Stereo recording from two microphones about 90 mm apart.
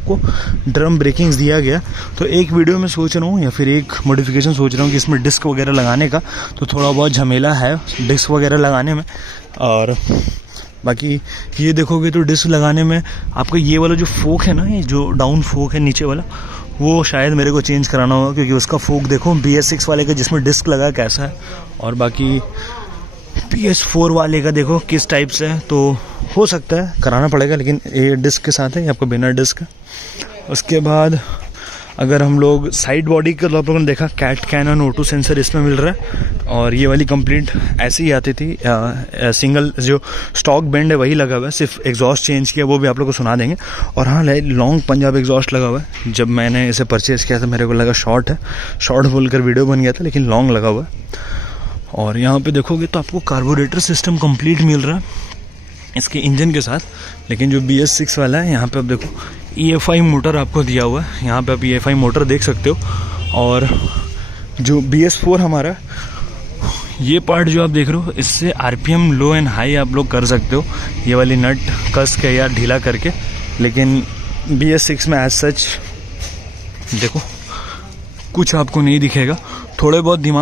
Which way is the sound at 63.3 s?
75° right (ahead or behind).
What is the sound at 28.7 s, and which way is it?
A man's voice, 25° right (ahead or behind).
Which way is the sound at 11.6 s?
35° right (ahead or behind).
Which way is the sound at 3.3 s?
50° right (ahead or behind).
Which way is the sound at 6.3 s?
60° right (ahead or behind).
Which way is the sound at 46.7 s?
40° right (ahead or behind).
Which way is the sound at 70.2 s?
35° right (ahead or behind).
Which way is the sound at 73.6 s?
35° right (ahead or behind).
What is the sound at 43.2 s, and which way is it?
Speech, 15° right (ahead or behind).